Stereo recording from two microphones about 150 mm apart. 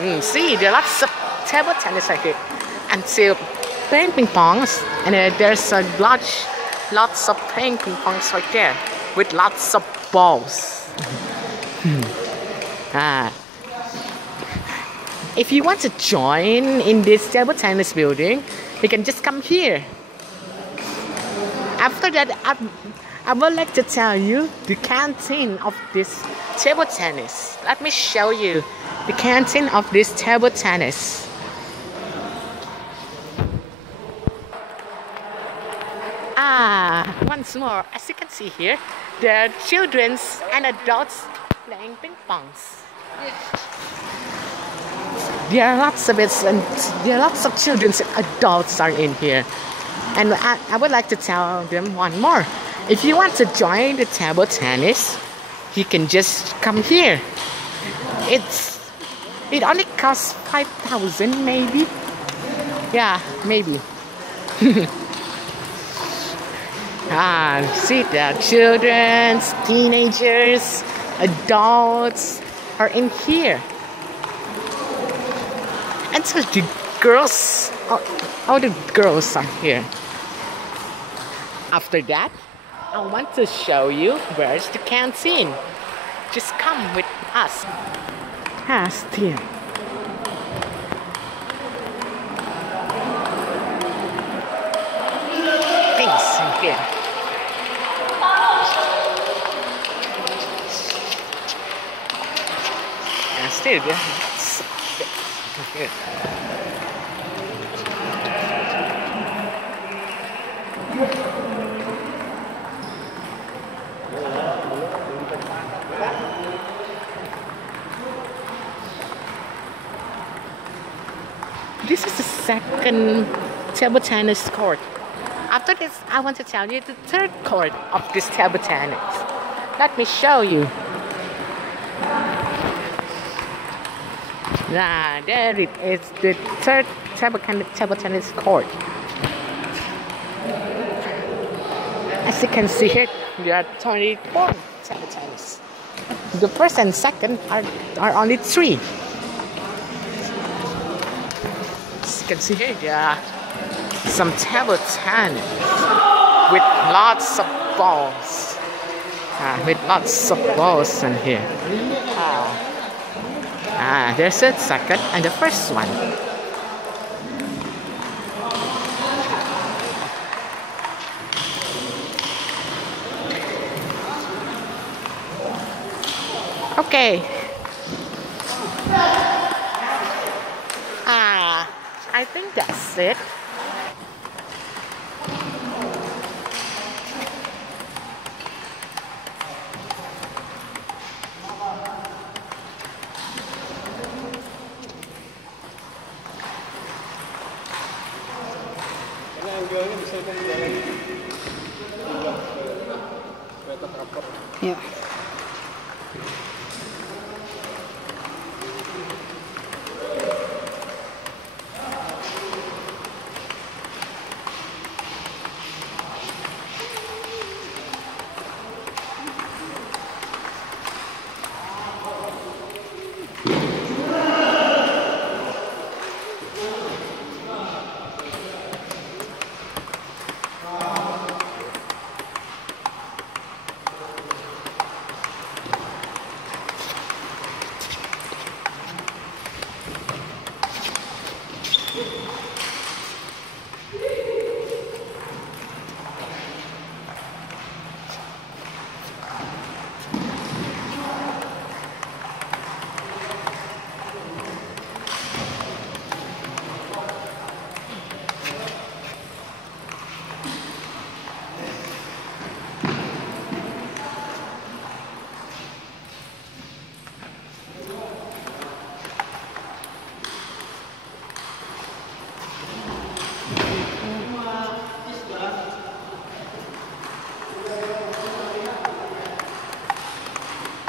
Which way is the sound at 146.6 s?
25° right (ahead or behind).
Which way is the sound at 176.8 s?
Centre (ahead or behind).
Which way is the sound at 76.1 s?
Centre (ahead or behind).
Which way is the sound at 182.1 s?
20° right (ahead or behind).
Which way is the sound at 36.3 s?
30° right (ahead or behind).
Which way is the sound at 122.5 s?
30° right (ahead or behind).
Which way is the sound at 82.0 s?
35° right (ahead or behind).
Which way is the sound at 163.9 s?
10° right (ahead or behind).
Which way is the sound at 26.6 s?
5° right (ahead or behind).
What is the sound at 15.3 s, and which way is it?
Speech, 10° right (ahead or behind).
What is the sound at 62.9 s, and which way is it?
Speech, 5° right (ahead or behind).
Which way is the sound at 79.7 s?
5° right (ahead or behind).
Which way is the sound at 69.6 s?
25° right (ahead or behind).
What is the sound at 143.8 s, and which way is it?
Speech, 45° right (ahead or behind).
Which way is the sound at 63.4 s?
15° right (ahead or behind).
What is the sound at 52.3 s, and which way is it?
Speech, centre (ahead or behind).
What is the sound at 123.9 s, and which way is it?
Speech, 40° right (ahead or behind).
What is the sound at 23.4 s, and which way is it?
Speech, 10° right (ahead or behind).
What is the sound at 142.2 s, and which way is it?
Speech, 15° right (ahead or behind).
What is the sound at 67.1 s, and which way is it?
Speech, 5° right (ahead or behind).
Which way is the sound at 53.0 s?
15° right (ahead or behind).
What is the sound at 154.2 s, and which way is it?
Speech, 5° left (ahead or behind).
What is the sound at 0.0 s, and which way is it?
Speech, centre (ahead or behind).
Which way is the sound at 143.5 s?
25° right (ahead or behind).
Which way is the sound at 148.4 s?
10° right (ahead or behind).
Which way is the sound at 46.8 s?
20° right (ahead or behind).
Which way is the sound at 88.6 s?
15° right (ahead or behind).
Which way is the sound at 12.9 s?
10° right (ahead or behind).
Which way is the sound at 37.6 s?
10° right (ahead or behind).